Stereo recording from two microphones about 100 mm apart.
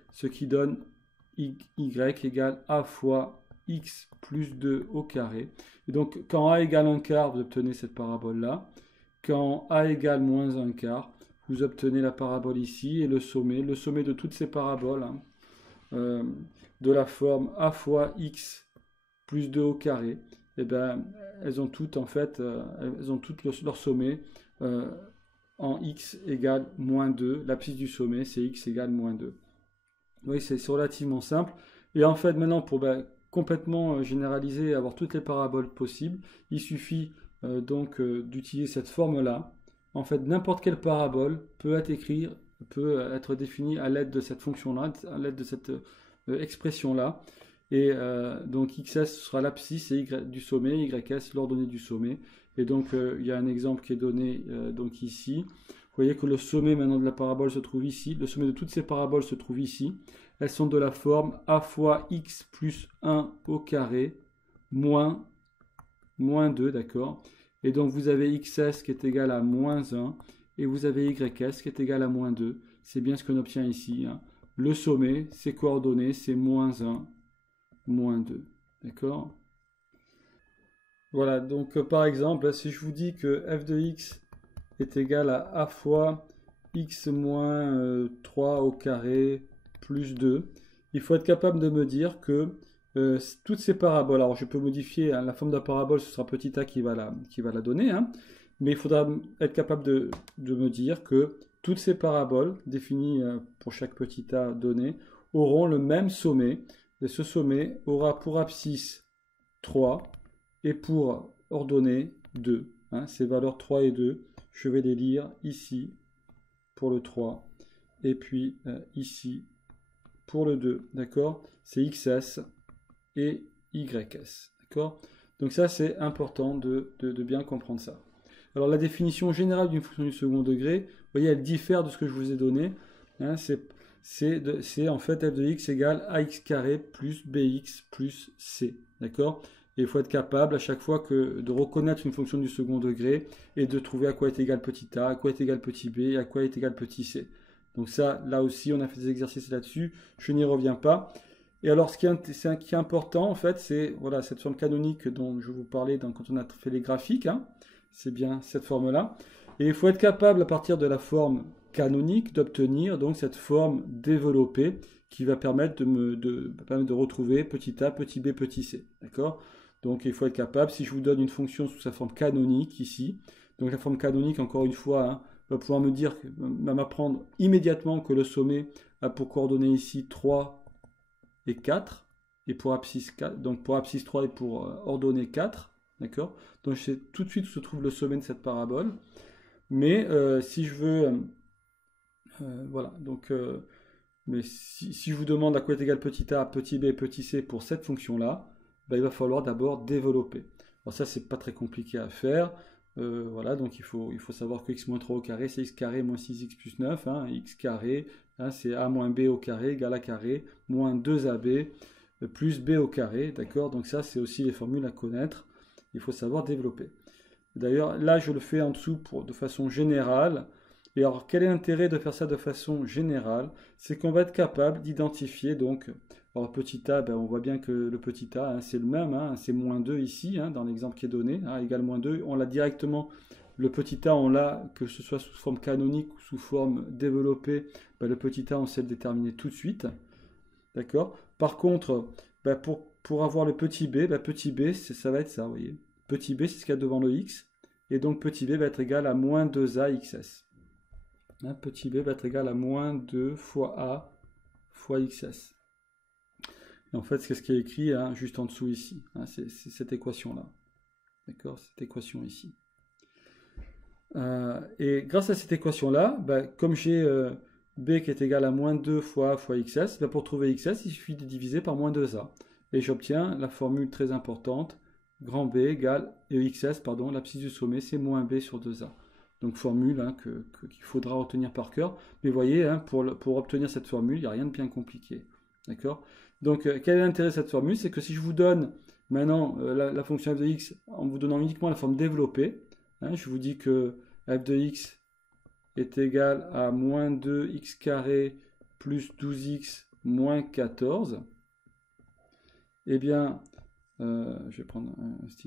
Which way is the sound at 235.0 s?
15° left (ahead or behind).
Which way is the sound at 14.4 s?
10° left (ahead or behind).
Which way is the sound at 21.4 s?
10° left (ahead or behind).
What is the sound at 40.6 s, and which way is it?
Speech, 75° left (ahead or behind).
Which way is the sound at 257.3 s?
15° left (ahead or behind).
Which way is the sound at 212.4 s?
15° left (ahead or behind).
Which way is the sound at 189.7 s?
15° left (ahead or behind).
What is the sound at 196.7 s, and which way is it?
Speech, 15° left (ahead or behind).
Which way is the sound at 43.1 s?
15° left (ahead or behind).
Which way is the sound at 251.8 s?
80° left.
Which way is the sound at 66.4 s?
10° left (ahead or behind).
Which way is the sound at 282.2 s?
15° left (ahead or behind).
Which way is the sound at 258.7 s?
15° left (ahead or behind).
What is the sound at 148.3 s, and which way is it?
Speech, 15° left (ahead or behind).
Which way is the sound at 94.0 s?
10° left (ahead or behind).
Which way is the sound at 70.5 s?
10° left (ahead or behind).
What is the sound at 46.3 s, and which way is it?
Speech, 15° left (ahead or behind).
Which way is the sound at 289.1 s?
5° left (ahead or behind).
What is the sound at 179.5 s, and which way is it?
Speech, 15° left (ahead or behind).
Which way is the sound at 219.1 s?
15° left (ahead or behind).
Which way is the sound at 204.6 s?
15° left (ahead or behind).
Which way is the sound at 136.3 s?
Centre (ahead or behind).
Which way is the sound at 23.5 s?
10° left (ahead or behind).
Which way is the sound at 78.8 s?
15° left (ahead or behind).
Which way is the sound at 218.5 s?
5° right (ahead or behind).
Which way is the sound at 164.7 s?
10° left (ahead or behind).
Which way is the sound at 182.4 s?
15° left (ahead or behind).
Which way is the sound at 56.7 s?
85° left.